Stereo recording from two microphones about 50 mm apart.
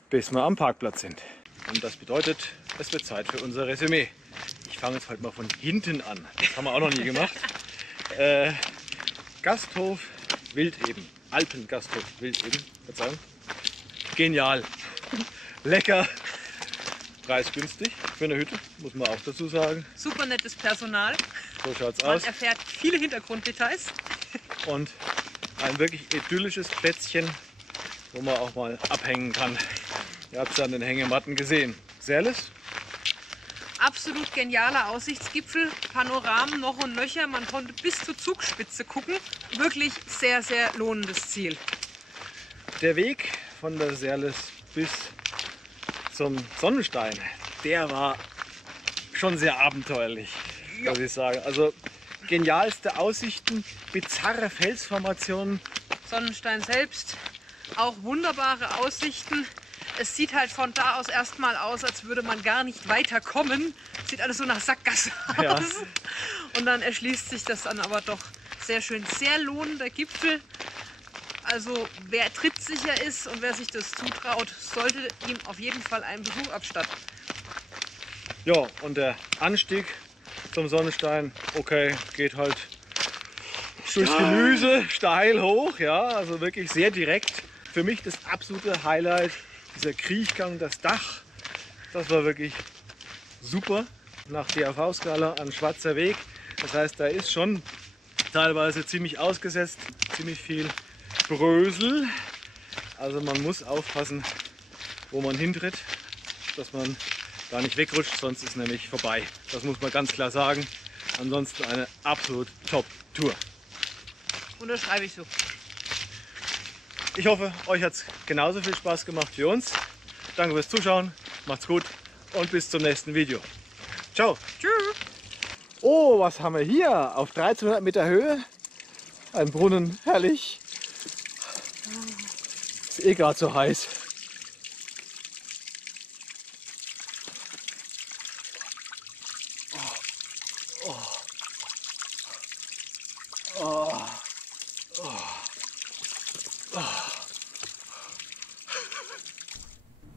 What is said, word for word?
bis wir am Parkplatz sind. Und das bedeutet, es wird Zeit für unser Resümee. Ich fange jetzt heute mal von hinten an. Das haben wir auch noch nie gemacht. Äh, Gasthof Wildeben. Alpengasthof Wildeben. Verzeihung. Genial. Lecker. Preisgünstig für eine Hütte, muss man auch dazu sagen. Super nettes Personal. So schaut's aus. Man erfährt viele Hintergrunddetails. Und ein wirklich idyllisches Plätzchen, wo man auch mal abhängen kann. Ihr habt es an den Hängematten gesehen. Serlis? Absolut genialer Aussichtsgipfel. Panoramen noch und nöcher. Man konnte bis zur Zugspitze gucken. Wirklich sehr, sehr lohnendes Ziel. Der Weg von der Serlis bis zum Sonnenstein, der war schon sehr abenteuerlich, ja. muss ich sagen. Also genialste Aussichten, bizarre Felsformationen. Sonnenstein selbst, auch wunderbare Aussichten. Es sieht halt von da aus erstmal aus, als würde man gar nicht weiterkommen. Sieht alles so nach Sackgasse aus. Ja. Und dann erschließt sich das dann aber doch sehr schön. Sehr lohnender Gipfel. Also wer trittsicher ist und wer sich das zutraut, sollte ihm auf jeden Fall einen Besuch abstatten. Ja, und der Anstieg zum Sonnenstein, okay, geht halt durchs Gemüse steil hoch, ja, also wirklich sehr direkt. Für mich das absolute Highlight, dieser Kriechgang, das Dach, das war wirklich super. Nach D A V-Skala ein schwarzer Weg, das heißt, da ist schon teilweise ziemlich ausgesetzt, ziemlich viel Brösel, also man muss aufpassen, wo man hintritt, dass man da nicht wegrutscht, sonst ist nämlich vorbei. Das muss man ganz klar sagen. Ansonsten eine absolut Top-Tour. Unterschreibe ich so. Ich hoffe, euch hat es genauso viel Spaß gemacht wie uns. Danke fürs Zuschauen, macht's gut und bis zum nächsten Video. Ciao. Tschüss. Oh, was haben wir hier? Auf dreizehnhundert Meter Höhe. Ein Brunnen, herrlich. Ist eh gerade so heiß. Oh. Oh. Oh. Oh. Oh.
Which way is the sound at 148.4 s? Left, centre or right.
Left.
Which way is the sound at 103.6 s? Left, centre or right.
Centre.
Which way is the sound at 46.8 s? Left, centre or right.
Centre.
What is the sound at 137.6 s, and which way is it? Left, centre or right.
Water, left.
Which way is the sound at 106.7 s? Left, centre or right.
Centre.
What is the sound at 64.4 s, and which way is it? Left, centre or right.
Speech, centre.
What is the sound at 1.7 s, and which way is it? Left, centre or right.
Speech, centre.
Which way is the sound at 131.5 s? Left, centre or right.
Left.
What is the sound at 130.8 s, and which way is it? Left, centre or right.
Liquid, left.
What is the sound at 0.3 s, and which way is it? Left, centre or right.
Speech, centre.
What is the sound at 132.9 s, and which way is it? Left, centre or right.
Speech, left.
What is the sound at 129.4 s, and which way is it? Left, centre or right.
Speech, centre.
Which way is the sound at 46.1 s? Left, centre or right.
Centre.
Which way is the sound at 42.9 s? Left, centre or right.
Centre.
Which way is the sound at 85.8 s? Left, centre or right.
Centre.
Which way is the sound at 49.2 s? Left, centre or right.
Centre.